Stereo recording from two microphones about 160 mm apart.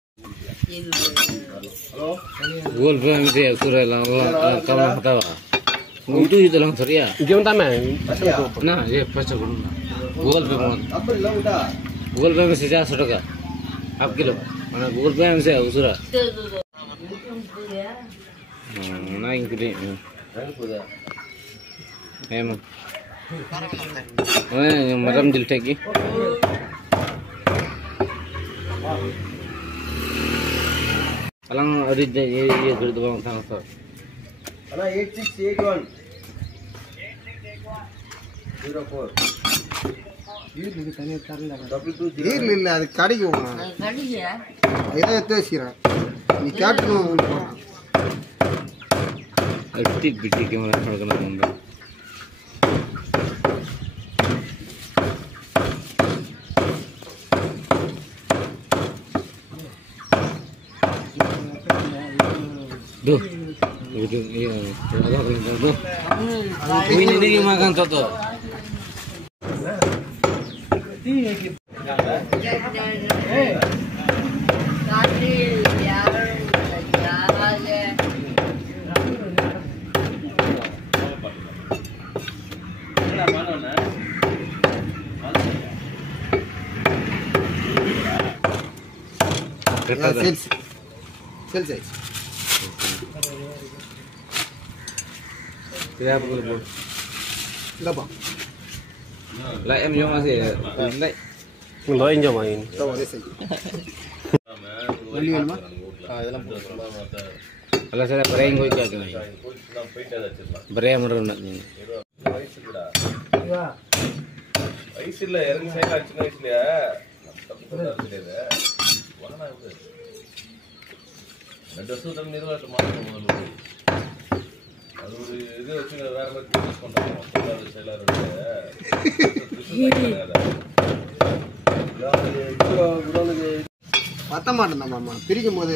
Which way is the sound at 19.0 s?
90° right.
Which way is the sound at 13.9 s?
75° right (ahead or behind).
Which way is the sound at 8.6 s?
70° right (ahead or behind).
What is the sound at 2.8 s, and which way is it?
Speech, 75° right (ahead or behind).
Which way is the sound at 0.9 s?
Centre (ahead or behind).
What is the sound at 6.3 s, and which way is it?
Speech, 80° right.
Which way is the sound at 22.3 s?
90° right.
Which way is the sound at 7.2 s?
Centre (ahead or behind).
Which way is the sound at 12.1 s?
90° right.